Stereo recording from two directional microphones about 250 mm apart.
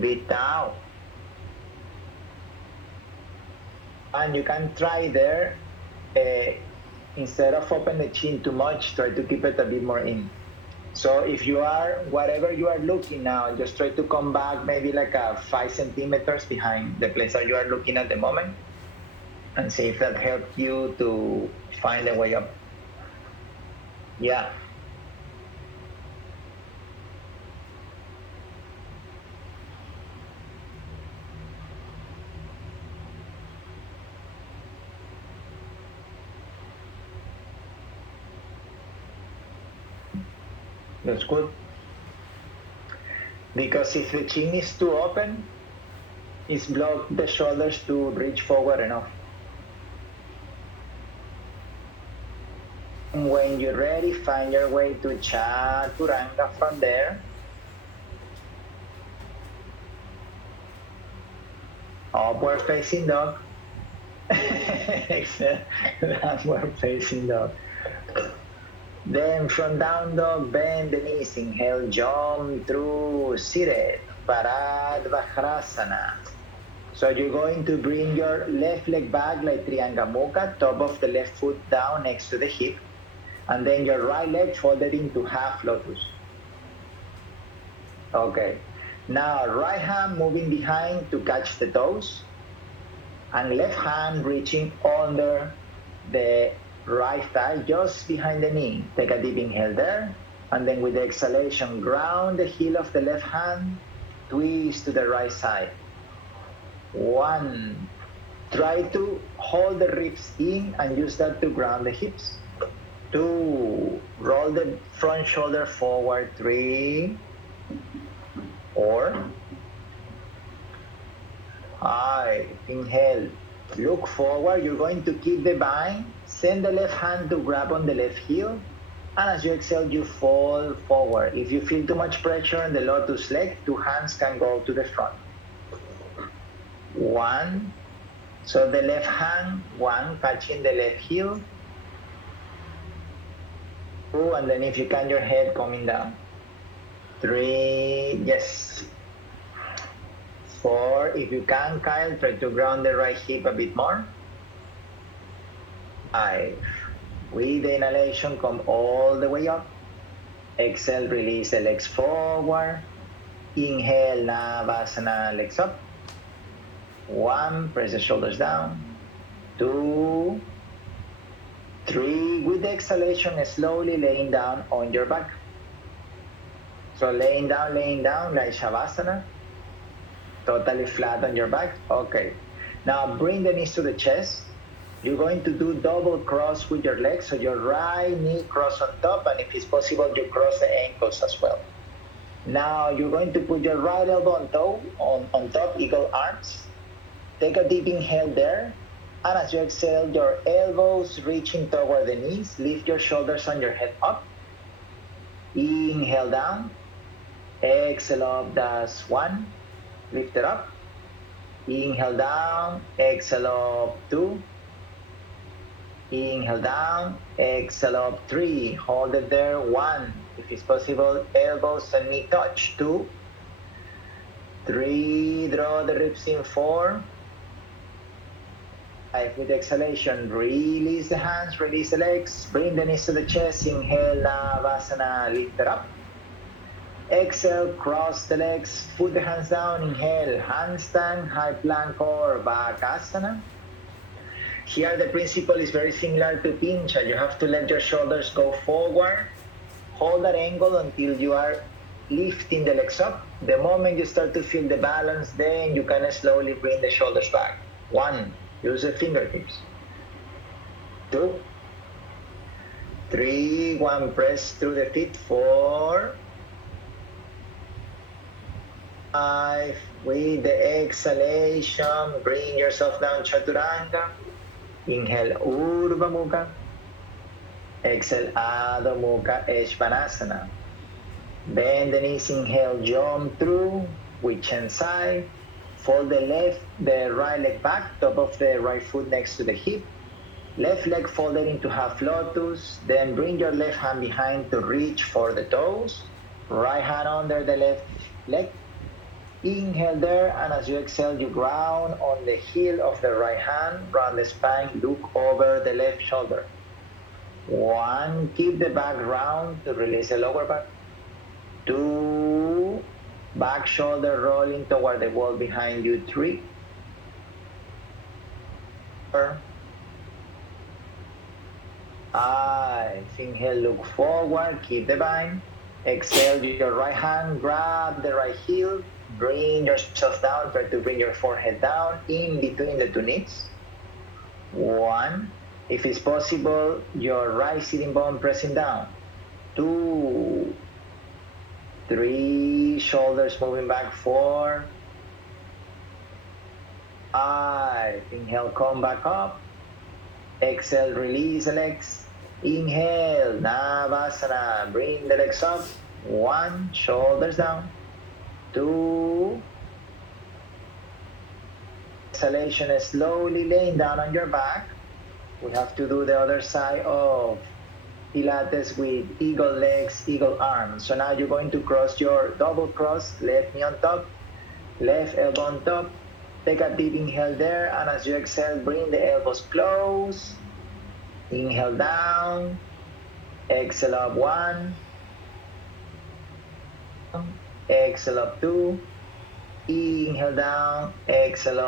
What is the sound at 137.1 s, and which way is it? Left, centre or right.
A man's voice, centre.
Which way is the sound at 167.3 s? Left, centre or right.
Centre.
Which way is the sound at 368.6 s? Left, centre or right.
Centre.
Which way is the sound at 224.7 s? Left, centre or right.
Centre.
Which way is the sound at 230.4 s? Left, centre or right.
Centre.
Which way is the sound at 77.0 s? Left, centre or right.
Centre.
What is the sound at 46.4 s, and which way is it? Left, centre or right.
Speech, centre.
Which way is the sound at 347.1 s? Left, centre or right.
Centre.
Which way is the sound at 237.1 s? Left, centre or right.
Centre.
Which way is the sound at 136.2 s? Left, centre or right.
Centre.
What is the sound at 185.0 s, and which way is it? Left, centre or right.
Speech, centre.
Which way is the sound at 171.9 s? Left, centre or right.
Centre.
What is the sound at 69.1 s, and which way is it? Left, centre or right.
Speech, centre.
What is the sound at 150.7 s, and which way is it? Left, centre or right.
Speech, centre.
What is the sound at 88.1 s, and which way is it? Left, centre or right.
Speech, centre.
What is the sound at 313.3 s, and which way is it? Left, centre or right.
A man's voice, centre.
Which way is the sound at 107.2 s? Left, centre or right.
Centre.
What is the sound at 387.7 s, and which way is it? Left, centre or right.
Speech, centre.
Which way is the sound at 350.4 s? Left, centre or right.
Centre.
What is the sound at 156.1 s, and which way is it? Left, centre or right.
Speech, centre.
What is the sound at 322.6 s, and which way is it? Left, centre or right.
Speech, centre.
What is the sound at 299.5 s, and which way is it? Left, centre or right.
A man's voice, centre.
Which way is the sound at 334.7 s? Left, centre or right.
Centre.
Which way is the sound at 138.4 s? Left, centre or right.
Centre.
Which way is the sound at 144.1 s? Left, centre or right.
Centre.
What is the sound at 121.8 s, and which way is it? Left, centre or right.
A man's voice, centre.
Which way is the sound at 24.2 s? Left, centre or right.
Centre.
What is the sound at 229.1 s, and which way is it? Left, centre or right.
Speech, centre.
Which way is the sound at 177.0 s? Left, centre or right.
Centre.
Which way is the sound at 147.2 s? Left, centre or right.
Centre.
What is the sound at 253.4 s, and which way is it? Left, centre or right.
Speech, centre.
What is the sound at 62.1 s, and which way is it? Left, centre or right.
Speech, centre.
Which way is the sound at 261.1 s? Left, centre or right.
Centre.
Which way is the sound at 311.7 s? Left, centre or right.
Centre.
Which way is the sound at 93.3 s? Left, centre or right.
Centre.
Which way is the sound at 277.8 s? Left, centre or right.
Centre.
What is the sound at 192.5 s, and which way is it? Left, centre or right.
Speech, centre.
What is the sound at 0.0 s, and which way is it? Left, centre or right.
Speech, centre.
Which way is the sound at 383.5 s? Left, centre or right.
Centre.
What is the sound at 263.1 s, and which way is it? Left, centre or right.
Speech, centre.